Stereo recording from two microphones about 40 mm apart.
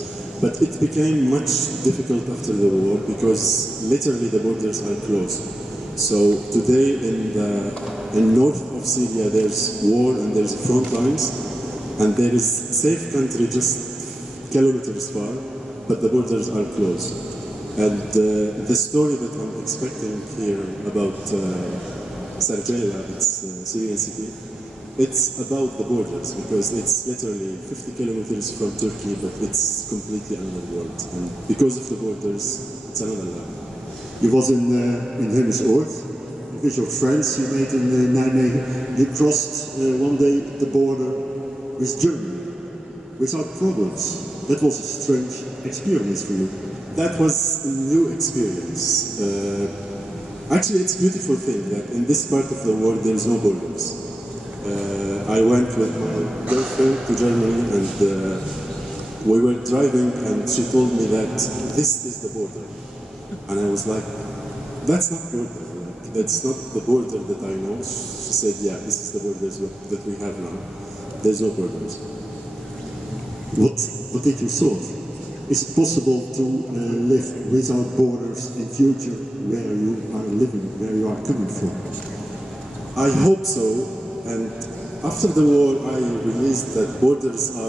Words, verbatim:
But it became much difficult after the war because literally the borders are closed. So today in the in north of Syria there's war and there's front lines, and there is safe country just kilometers far, but the borders are closed. And uh, the story that I'm expecting here about uh, Sarjela, it's a Syrian city, it's about the borders, because it's literally fifty kilometers from Turkey, but it's completely another world. And because of the borders, it's another land. Je was in, uh, in Hemmes-Oord, with your friends you made in uh, Nijmegen. You crossed uh, one day the border with Germany, without problems. That was a strange experience for you. That was a new experience. Uh, actually, it's a beautiful thing that in this part of the world there's no borders. Uh, I went with my girlfriend to Germany, and uh, we were driving, and she told me that this is the border. And I was like, that's not border, like, that's not the border that I know. She said, yeah, this is the borders that we have now. There's no borders. What, what did you thought? Is it possible to uh, live without borders in future where you are living, where you are coming from? I hope so. And after the war, I realized that borders are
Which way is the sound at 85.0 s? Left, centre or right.
Centre.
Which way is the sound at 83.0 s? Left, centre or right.
Centre.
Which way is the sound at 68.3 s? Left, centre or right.
Centre.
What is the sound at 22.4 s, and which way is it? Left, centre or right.
A man's voice, centre.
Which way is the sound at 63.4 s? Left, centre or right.
Centre.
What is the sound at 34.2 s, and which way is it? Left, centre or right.
A man's voice, centre.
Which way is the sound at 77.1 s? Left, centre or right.
Centre.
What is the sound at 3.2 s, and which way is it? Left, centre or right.
A man's voice, centre.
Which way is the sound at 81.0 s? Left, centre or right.
Centre.